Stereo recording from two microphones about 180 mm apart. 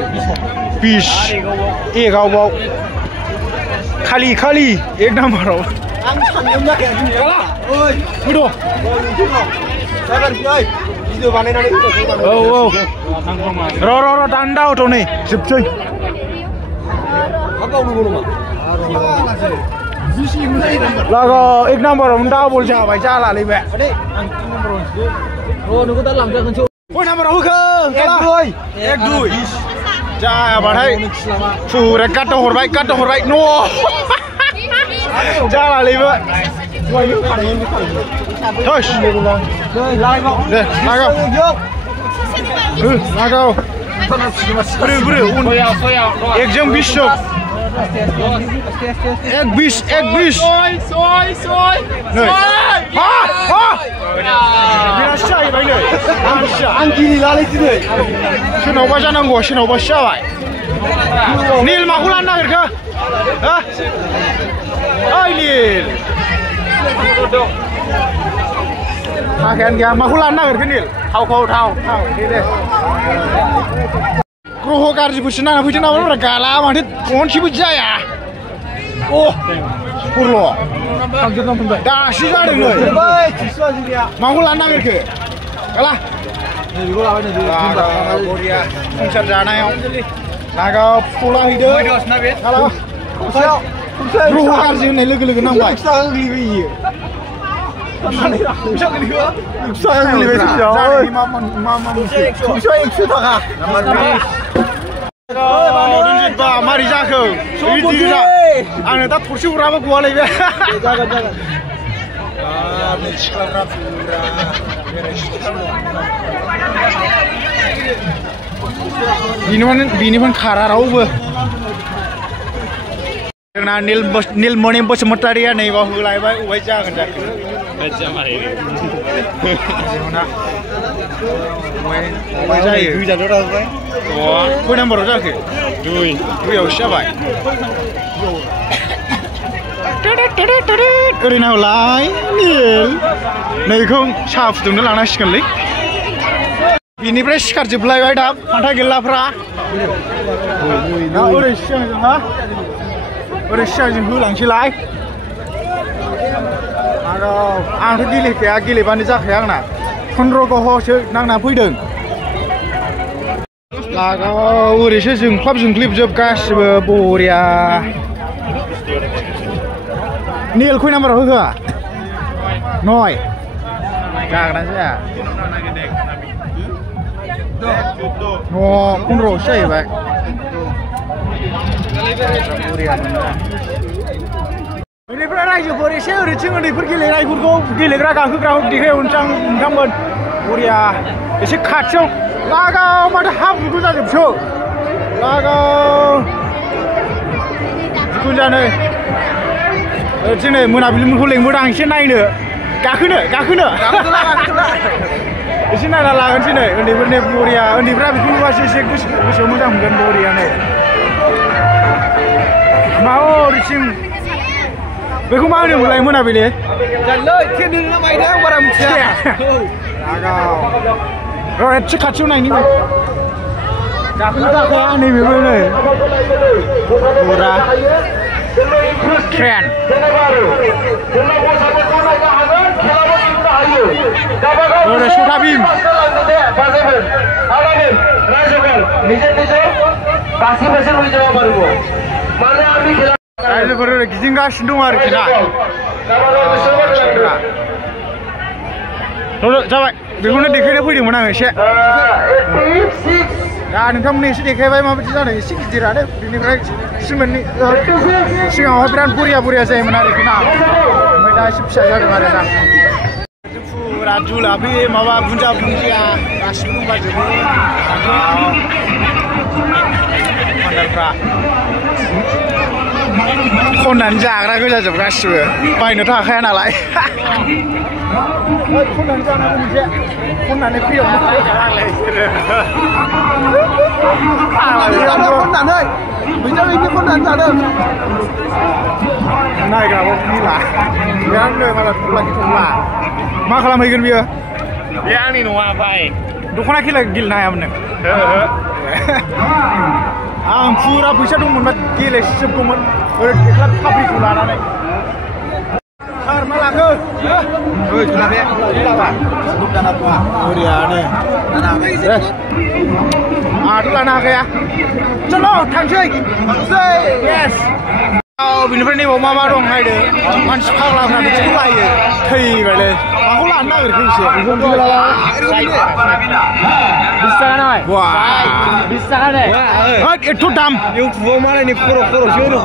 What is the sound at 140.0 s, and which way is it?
Speech, 35° right (ahead or behind).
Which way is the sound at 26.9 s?
25° left (ahead or behind).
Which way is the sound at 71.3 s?
5° right (ahead or behind).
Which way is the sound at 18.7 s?
45° left (ahead or behind).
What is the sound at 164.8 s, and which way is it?
A man's voice, centre (ahead or behind).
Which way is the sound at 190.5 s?
15° left (ahead or behind).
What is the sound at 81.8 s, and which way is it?
Speech, 10° left (ahead or behind).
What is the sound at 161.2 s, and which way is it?
Speech, 30° right (ahead or behind).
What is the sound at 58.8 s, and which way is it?
A man's voice, centre (ahead or behind).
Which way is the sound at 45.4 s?
15° left (ahead or behind).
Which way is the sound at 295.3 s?
35° right (ahead or behind).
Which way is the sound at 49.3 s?
10° left (ahead or behind).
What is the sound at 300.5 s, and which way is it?
A man's voice, 40° right (ahead or behind).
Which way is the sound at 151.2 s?
35° right (ahead or behind).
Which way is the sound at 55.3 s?
15° left (ahead or behind).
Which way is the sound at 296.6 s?
10° right (ahead or behind).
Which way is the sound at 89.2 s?
5° left (ahead or behind).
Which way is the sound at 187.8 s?
5° right (ahead or behind).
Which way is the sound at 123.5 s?
Centre (ahead or behind).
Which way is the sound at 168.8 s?
45° right (ahead or behind).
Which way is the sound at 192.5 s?
15° right (ahead or behind).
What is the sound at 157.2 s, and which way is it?
A man's voice, centre (ahead or behind).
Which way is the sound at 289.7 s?
10° right (ahead or behind).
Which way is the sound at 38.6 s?
5° right (ahead or behind).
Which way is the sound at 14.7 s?
20° right (ahead or behind).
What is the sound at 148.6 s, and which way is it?
A man's voice, 5° left (ahead or behind).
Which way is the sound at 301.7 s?
10° right (ahead or behind).